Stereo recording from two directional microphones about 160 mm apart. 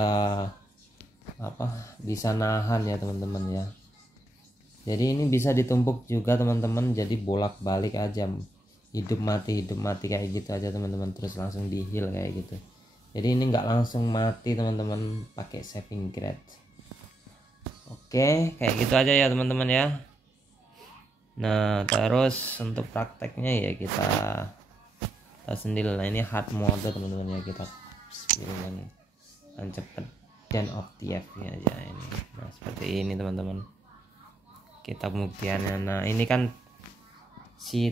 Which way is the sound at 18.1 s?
20° left (ahead or behind).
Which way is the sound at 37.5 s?
Centre (ahead or behind).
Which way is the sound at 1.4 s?
20° left (ahead or behind).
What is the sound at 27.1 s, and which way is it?
A child's voice, 40° left (ahead or behind).